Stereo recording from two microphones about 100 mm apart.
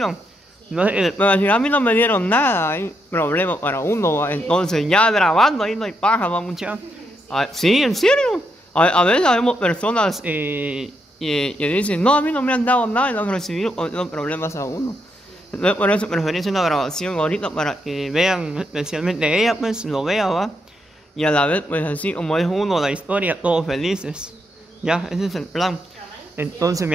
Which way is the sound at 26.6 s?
35° right (ahead or behind).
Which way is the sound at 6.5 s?
10° right (ahead or behind).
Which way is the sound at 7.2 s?
5° left (ahead or behind).